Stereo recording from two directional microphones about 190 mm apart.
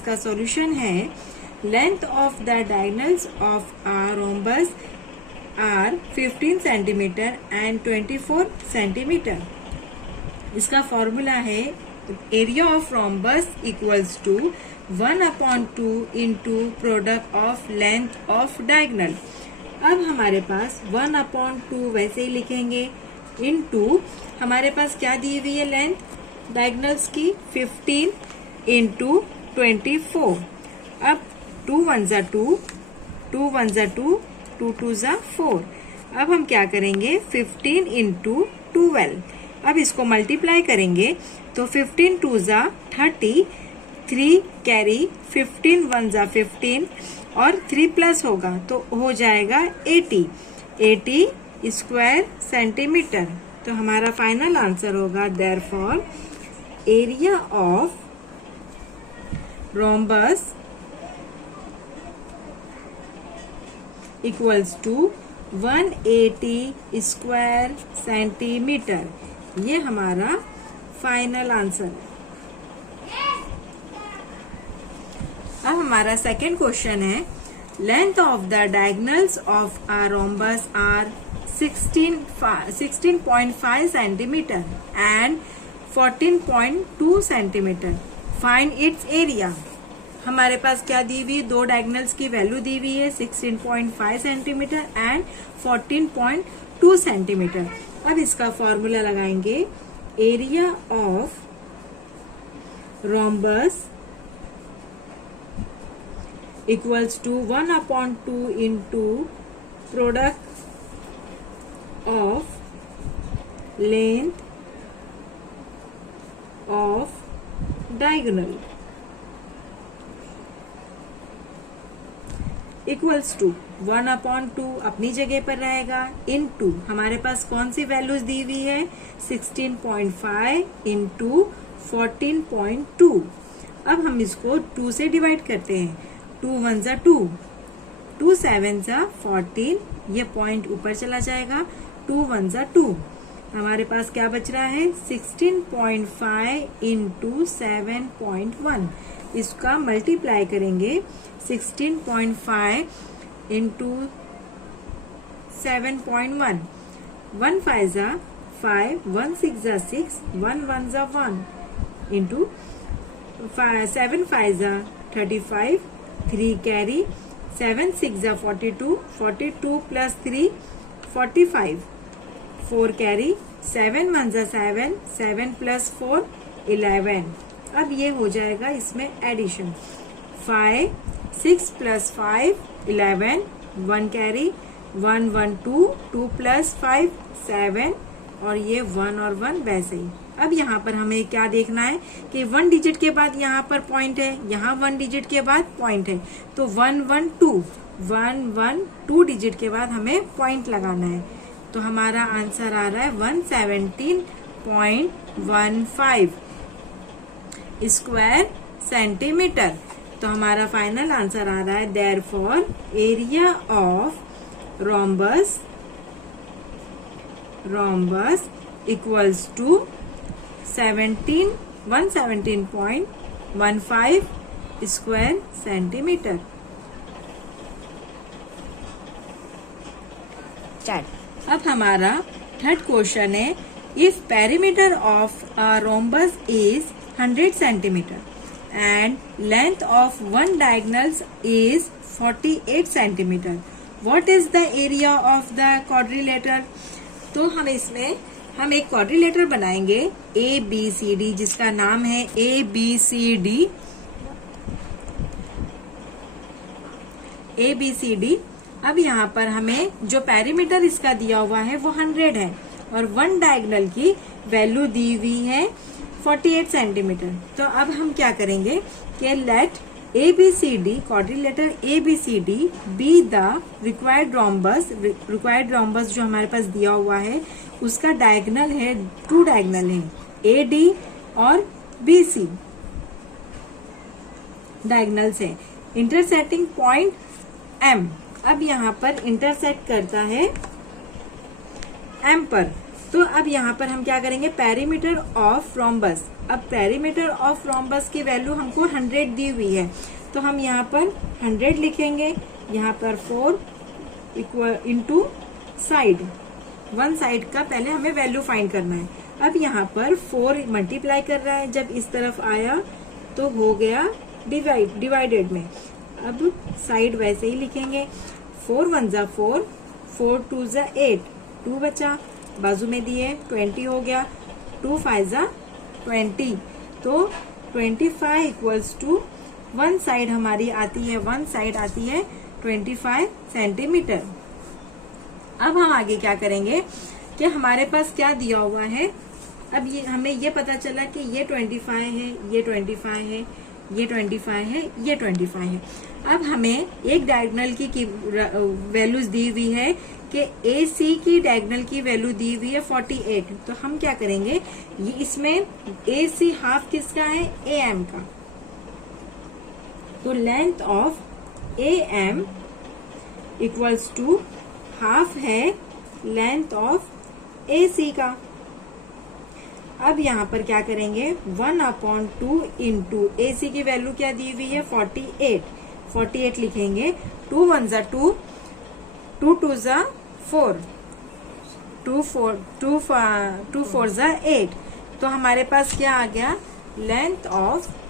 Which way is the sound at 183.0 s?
70° right (ahead or behind).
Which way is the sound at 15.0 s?
50° right (ahead or behind).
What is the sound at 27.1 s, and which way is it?
A woman's voice, 40° right (ahead or behind).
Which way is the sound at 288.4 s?
60° right (ahead or behind).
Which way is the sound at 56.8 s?
45° right (ahead or behind).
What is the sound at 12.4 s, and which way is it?
Speech, 55° right (ahead or behind).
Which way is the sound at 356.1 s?
40° right (ahead or behind).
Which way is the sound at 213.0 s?
50° right (ahead or behind).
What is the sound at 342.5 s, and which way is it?
A woman's voice, 50° right (ahead or behind).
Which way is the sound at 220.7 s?
60° right (ahead or behind).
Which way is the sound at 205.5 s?
70° right (ahead or behind).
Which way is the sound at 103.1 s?
50° right (ahead or behind).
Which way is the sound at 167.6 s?
55° right (ahead or behind).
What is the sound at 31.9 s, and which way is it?
A woman's voice, 40° right (ahead or behind).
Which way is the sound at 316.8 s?
65° right (ahead or behind).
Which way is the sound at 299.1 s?
45° right (ahead or behind).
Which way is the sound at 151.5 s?
60° right (ahead or behind).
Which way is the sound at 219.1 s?
80° right.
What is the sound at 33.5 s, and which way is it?
A woman's voice, 40° right (ahead or behind).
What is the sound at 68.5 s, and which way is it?
Speech, 45° right (ahead or behind).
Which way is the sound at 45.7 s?
45° right (ahead or behind).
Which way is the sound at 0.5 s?
50° right (ahead or behind).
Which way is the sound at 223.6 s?
70° right (ahead or behind).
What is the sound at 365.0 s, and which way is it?
A woman's voice, 55° right (ahead or behind).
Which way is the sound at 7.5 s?
50° right (ahead or behind).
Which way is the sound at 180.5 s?
65° right (ahead or behind).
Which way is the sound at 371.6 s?
65° right (ahead or behind).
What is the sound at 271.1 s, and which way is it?
A woman's voice, 55° right (ahead or behind).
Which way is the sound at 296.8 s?
50° right (ahead or behind).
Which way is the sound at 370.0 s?
65° right (ahead or behind).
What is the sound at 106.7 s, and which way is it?
Speech, 45° right (ahead or behind).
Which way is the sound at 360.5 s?
45° right (ahead or behind).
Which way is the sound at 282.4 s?
65° right (ahead or behind).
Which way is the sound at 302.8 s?
55° right (ahead or behind).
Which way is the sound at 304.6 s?
55° right (ahead or behind).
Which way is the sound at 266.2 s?
55° right (ahead or behind).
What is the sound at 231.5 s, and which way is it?
Speech, 55° right (ahead or behind).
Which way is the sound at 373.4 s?
45° right (ahead or behind).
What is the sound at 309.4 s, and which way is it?
A woman's voice, 55° right (ahead or behind).